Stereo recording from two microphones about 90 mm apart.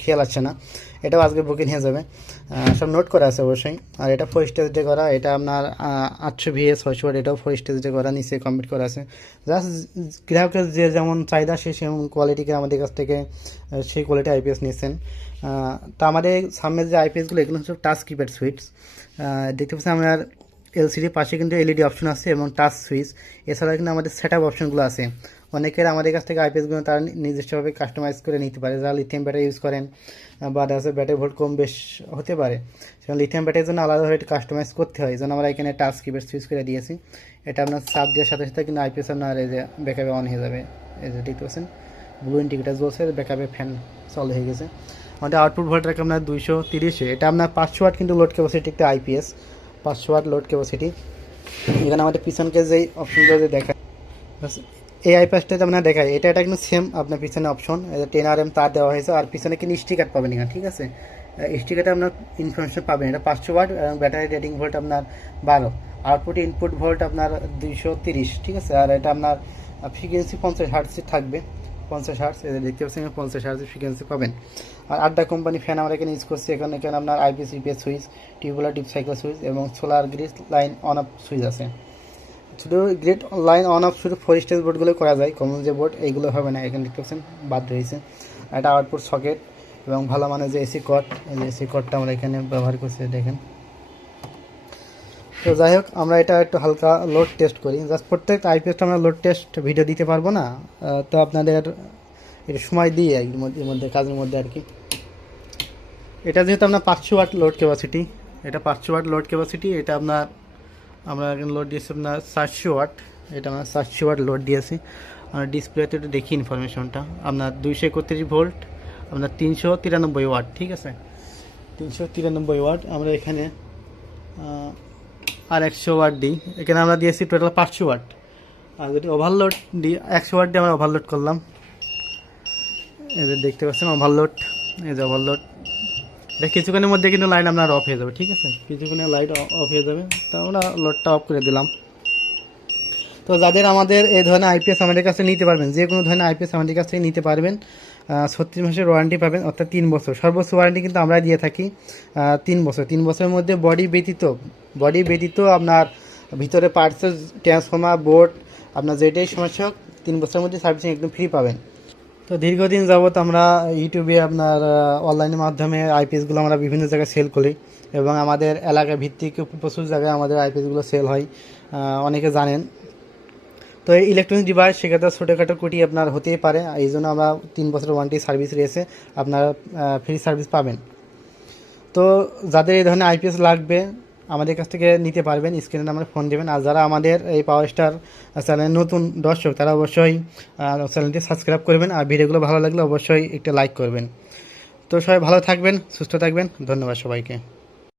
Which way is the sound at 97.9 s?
30° left (ahead or behind).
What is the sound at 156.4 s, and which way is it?
Speech, 50° left (ahead or behind).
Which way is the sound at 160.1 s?
60° left (ahead or behind).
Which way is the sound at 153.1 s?
65° left (ahead or behind).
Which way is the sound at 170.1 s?
60° left (ahead or behind).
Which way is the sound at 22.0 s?
30° left (ahead or behind).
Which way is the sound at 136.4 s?
20° left (ahead or behind).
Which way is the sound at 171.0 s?
15° left (ahead or behind).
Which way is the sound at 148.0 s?
30° left (ahead or behind).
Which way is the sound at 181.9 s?
35° left (ahead or behind).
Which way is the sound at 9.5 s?
35° left (ahead or behind).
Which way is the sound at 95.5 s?
45° left (ahead or behind).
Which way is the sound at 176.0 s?
30° left (ahead or behind).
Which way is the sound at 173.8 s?
25° left (ahead or behind).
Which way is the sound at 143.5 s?
80° left.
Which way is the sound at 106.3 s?
50° left (ahead or behind).